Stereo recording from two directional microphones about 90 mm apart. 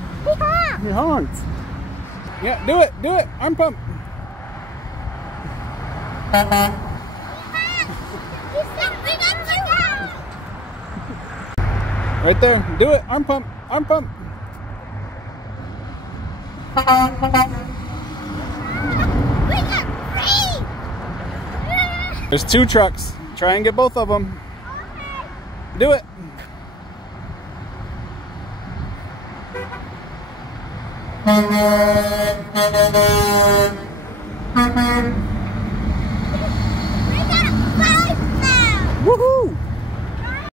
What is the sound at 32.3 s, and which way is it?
Vehicle, 90° left.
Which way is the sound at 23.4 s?
45° left (ahead or behind).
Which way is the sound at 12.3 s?
65° left (ahead or behind).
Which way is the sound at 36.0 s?
50° left (ahead or behind).